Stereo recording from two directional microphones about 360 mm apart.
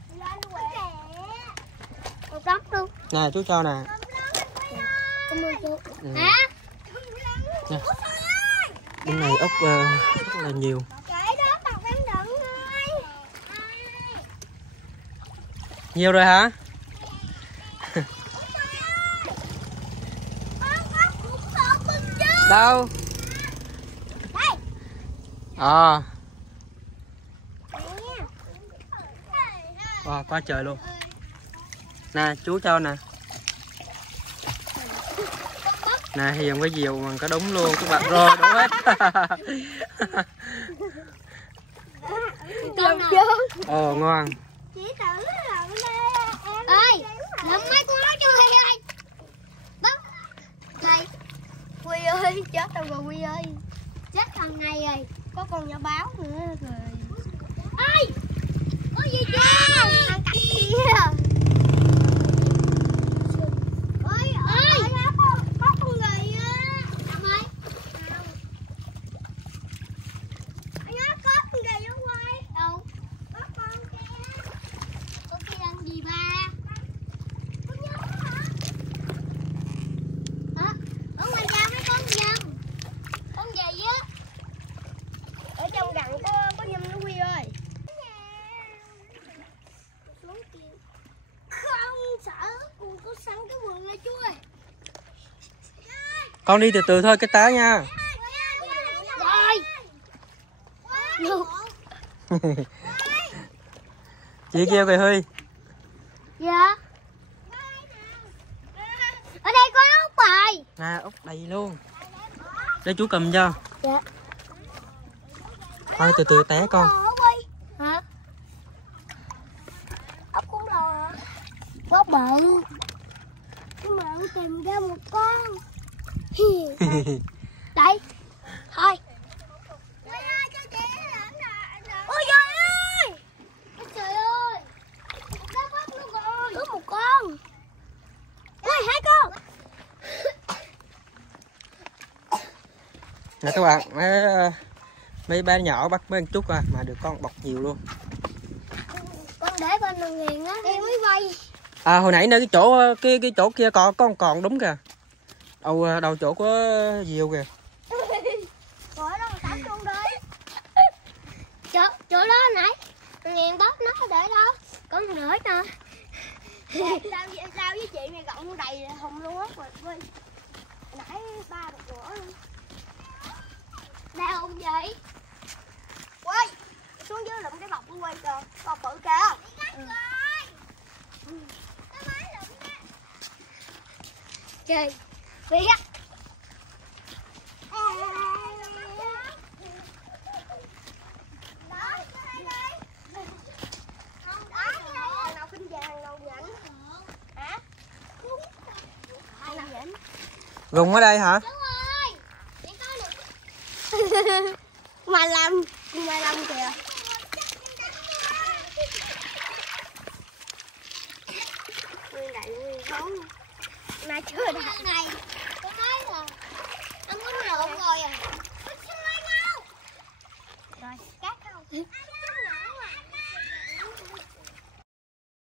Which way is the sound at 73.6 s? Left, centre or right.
Left.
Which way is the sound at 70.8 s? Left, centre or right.
Left.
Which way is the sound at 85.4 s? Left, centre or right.
Centre.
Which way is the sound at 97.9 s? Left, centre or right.
Right.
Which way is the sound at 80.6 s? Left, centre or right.
Left.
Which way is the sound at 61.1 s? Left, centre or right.
Left.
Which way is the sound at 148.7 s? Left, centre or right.
Centre.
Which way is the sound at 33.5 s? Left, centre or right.
Left.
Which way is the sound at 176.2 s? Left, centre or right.
Centre.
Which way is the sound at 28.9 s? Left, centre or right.
Left.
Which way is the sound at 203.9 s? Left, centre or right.
Centre.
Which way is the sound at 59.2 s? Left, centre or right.
Centre.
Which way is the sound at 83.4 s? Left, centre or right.
Centre.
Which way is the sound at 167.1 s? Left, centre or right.
Centre.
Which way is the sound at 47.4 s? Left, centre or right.
Left.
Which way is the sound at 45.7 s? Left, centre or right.
Centre.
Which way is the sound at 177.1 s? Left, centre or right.
Centre.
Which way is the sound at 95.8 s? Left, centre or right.
Right.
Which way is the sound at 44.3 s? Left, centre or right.
Right.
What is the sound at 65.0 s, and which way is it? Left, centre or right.
Children playing, centre.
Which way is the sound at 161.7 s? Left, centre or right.
Right.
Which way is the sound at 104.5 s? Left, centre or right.
Centre.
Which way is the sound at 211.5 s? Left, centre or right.
Centre.